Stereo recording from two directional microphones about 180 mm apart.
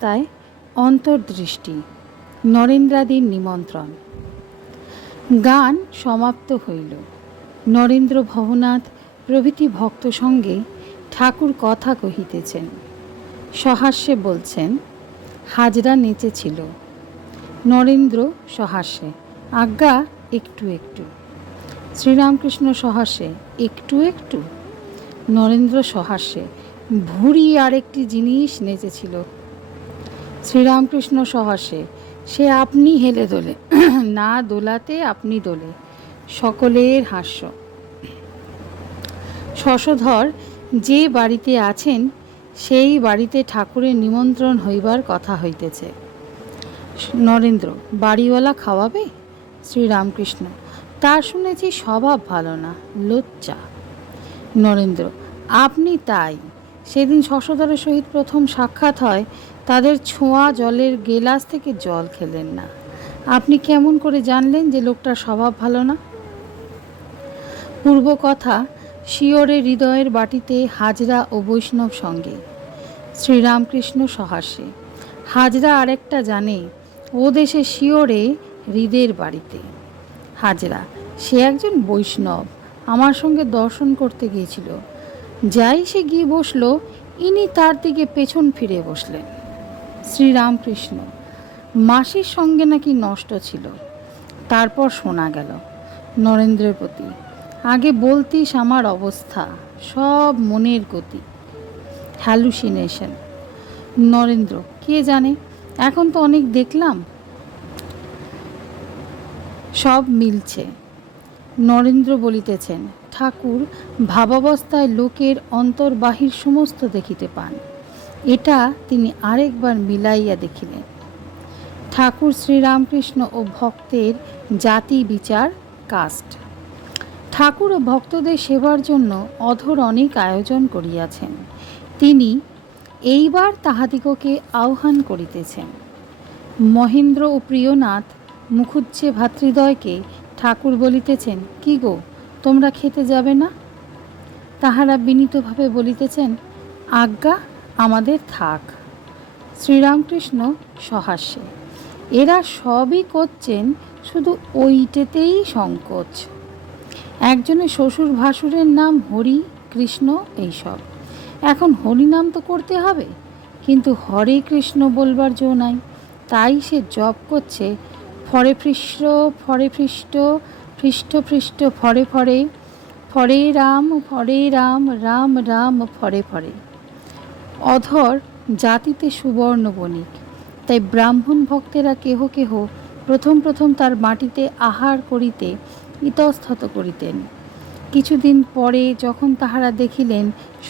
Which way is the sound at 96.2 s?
55° right (ahead or behind).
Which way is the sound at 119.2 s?
55° right (ahead or behind).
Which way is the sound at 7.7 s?
45° right (ahead or behind).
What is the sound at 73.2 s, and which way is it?
A woman's voice, 55° right (ahead or behind).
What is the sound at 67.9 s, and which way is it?
A woman's voice, 50° right (ahead or behind).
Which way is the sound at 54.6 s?
50° right (ahead or behind).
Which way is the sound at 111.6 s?
50° right (ahead or behind).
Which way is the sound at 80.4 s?
50° right (ahead or behind).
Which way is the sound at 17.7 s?
45° right (ahead or behind).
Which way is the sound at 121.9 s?
50° right (ahead or behind).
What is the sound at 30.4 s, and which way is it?
A woman's voice, 45° right (ahead or behind).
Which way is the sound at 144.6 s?
55° right (ahead or behind).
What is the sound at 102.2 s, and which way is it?
A woman's voice, 55° right (ahead or behind).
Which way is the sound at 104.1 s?
50° right (ahead or behind).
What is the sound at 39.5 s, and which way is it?
A woman's voice, 45° right (ahead or behind).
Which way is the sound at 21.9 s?
50° right (ahead or behind).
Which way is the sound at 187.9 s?
50° right (ahead or behind).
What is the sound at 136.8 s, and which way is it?
A woman's voice, 45° right (ahead or behind).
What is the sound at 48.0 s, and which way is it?
A woman's voice, 60° right (ahead or behind).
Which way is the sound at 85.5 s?
55° right (ahead or behind).